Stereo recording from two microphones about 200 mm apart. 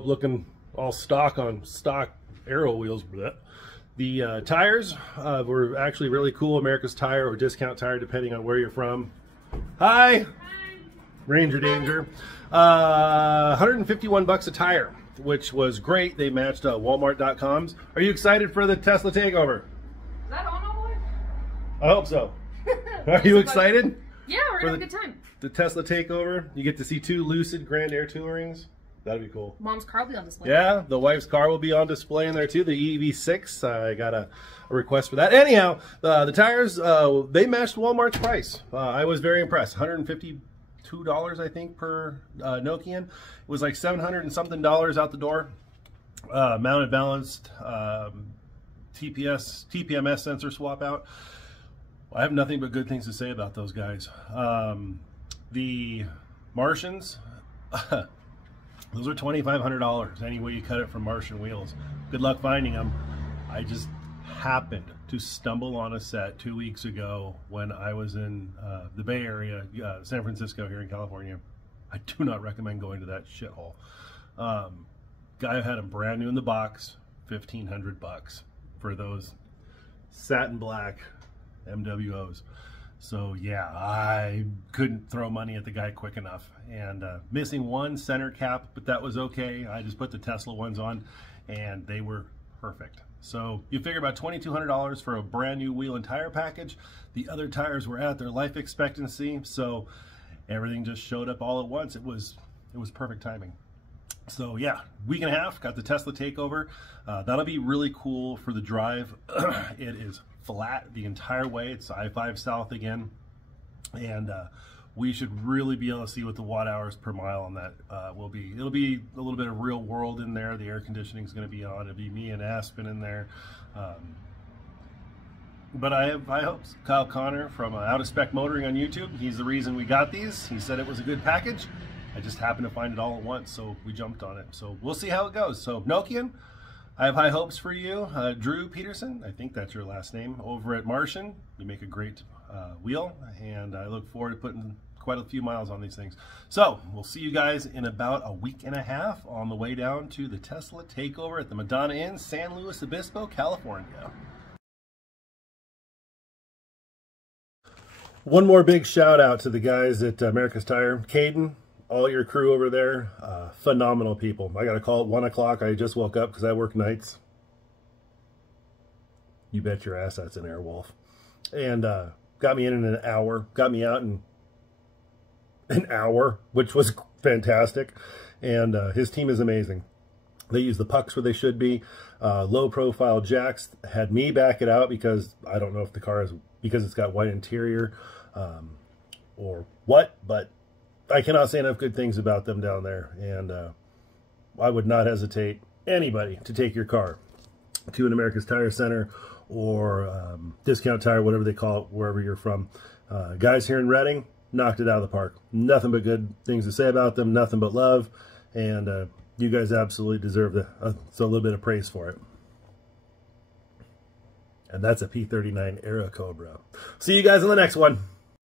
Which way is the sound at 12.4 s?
Centre (ahead or behind).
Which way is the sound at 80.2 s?
5° left (ahead or behind).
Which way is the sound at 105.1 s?
Centre (ahead or behind).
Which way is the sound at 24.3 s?
5° right (ahead or behind).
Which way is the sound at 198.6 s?
15° right (ahead or behind).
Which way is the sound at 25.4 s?
5° left (ahead or behind).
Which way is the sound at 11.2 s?
15° right (ahead or behind).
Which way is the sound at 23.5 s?
10° left (ahead or behind).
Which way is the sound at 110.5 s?
10° right (ahead or behind).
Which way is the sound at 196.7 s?
10° right (ahead or behind).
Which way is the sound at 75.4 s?
5° right (ahead or behind).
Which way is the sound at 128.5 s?
15° right (ahead or behind).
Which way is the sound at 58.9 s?
Centre (ahead or behind).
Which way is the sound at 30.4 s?
5° left (ahead or behind).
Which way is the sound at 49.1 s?
Centre (ahead or behind).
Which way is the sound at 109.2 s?
10° right (ahead or behind).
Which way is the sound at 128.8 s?
5° right (ahead or behind).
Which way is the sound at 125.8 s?
Centre (ahead or behind).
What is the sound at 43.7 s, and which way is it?
Speech, centre (ahead or behind).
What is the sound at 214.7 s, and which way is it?
Speech, 15° right (ahead or behind).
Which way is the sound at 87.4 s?
Centre (ahead or behind).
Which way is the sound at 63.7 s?
Centre (ahead or behind).